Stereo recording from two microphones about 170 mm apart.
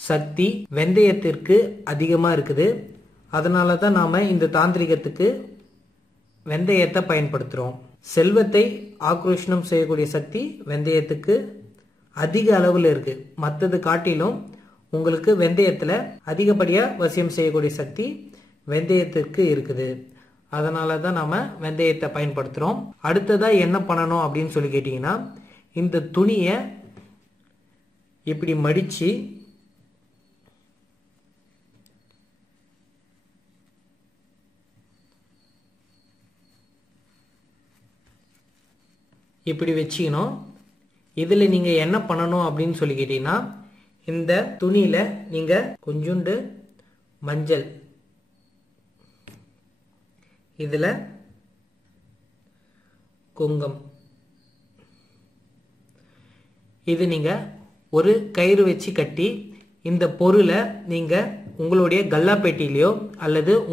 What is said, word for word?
சக்தி வெந்தயத்திற்கு அதிகமாக இருக்குது. அதனால தான் நாம் இந்த தாந்திரிகத்துக்கு வெந்தயத்தை பயன்படுத்துகிறோம். செல்வத்தை ஆக்ரோஷனம் செய்யக்கூடிய சக்தி வெந்தயத்துக்கு அதிக அளவில் இருக்கு. மற்றது காட்டிலும் உங்களுக்கு வெந்தயத்தில் அதிகப்படியாக வசியம் செய்யக்கூடிய சக்தி வெந்தயத்திற்கு இருக்குது. அதனால தான் நாம் வெந்தயத்தை பயன்படுத்துகிறோம். அடுத்ததாக என்ன பண்ணணும் அப்படின்னு சொல்லி கேட்டிங்கன்னா, இந்த துணியை இப்படி மடித்து இப்படி வச்சுக்கணும். இதில் நீங்கள் என்ன பண்ணணும் அப்படின்னு சொல்லி கேட்டீங்கன்னா, இந்த துணியில் நீங்கள் கொஞ்சோண்டு மஞ்சள் இதில் குங்கம் இது நீங்கள் ஒரு கயிறு வச்சு கட்டி இந்த பொருளை நீங்கள் உங்களுடைய கல்லாப்பேட்டிலையோ அல்லது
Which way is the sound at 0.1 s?
10° left (ahead or behind).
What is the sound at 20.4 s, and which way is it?
Speech, 5° left (ahead or behind).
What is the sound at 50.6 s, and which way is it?
Speech, centre (ahead or behind).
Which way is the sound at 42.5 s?
5° left (ahead or behind).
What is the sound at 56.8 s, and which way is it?
Speech, centre (ahead or behind).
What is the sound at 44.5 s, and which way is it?
Speech, 15° left (ahead or behind).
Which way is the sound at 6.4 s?
10° left (ahead or behind).